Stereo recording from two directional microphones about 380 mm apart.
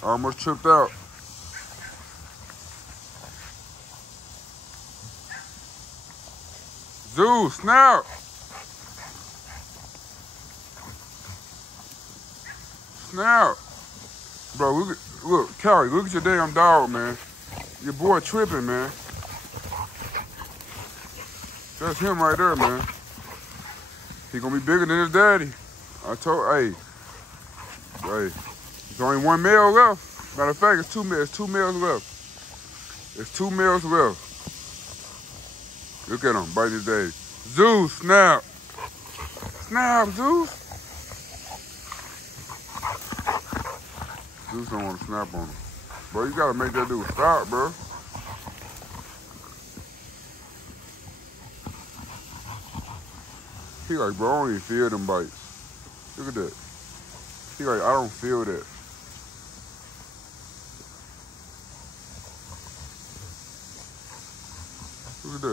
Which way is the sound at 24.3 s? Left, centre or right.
Centre.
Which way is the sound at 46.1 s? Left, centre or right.
Centre.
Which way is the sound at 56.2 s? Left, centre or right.
Centre.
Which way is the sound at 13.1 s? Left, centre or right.
Centre.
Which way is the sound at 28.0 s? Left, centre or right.
Centre.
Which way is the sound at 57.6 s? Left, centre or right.
Centre.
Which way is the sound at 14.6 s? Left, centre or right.
Centre.